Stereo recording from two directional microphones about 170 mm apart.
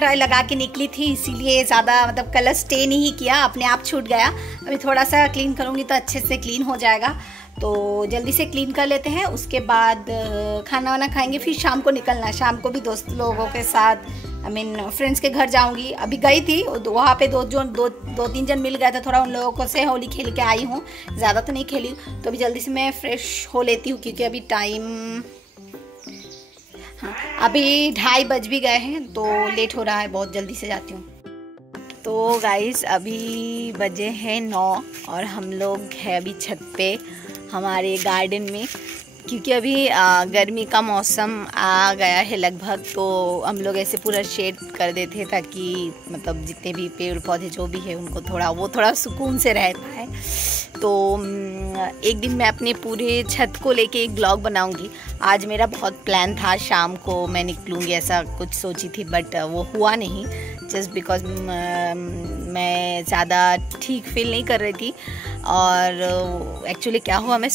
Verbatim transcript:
लगा के निकली थी, इसीलिए ज़्यादा मतलब कलर स्टे नहीं किया, अपने आप छूट गया। अभी थोड़ा सा क्लीन करूँगी तो अच्छे से क्लीन हो जाएगा, तो जल्दी से क्लीन कर लेते हैं। उसके बाद खाना वाना खाएंगे, फिर शाम को निकलना। शाम को भी दोस्त लोगों के साथ आई मीन फ्रेंड्स के घर जाऊंगी। अभी गई थी वहाँ पे दो जो दो दो तीन जन मिल गए थे, थोड़ा उन लोगों को से होली खेल के आई हूँ, ज़्यादा तो नहीं खेली। तो अभी जल्दी से मैं फ्रेश हो लेती हूँ क्योंकि अभी टाइम हाँ अभी ढाई बज भी गए हैं, तो लेट हो रहा है बहुत। जल्दी से जाती हूँ। तो गाइस अभी बजे हैं नौ और हम लोग हैं अभी छत पे हमारे गार्डन में, क्योंकि अभी आ, गर्मी का मौसम आ गया है लगभग, तो हम लोग ऐसे पूरा शेड कर देते हैं ताकि मतलब जितने भी पेड़ पौधे जो भी है उनको थोड़ा वो थोड़ा सुकून से रहता है। तो एक दिन मैं अपने पूरे छत को लेके एक ब्लॉग बनाऊंगी। आज मेरा बहुत प्लान था शाम को मैं निकलूँगी, ऐसा कुछ सोची थी, बट वो हुआ नहीं जस्ट बिकॉज मैं ज़्यादा ठीक फील नहीं कर रही थी। और एक्चुअली क्या हुआ, मैं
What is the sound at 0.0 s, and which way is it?
A woman's voice, 5° left (ahead or behind).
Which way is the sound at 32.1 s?
20° right (ahead or behind).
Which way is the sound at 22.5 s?
Centre (ahead or behind).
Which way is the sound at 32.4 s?
5° left (ahead or behind).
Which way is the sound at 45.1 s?
Centre (ahead or behind).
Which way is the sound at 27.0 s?
Centre (ahead or behind).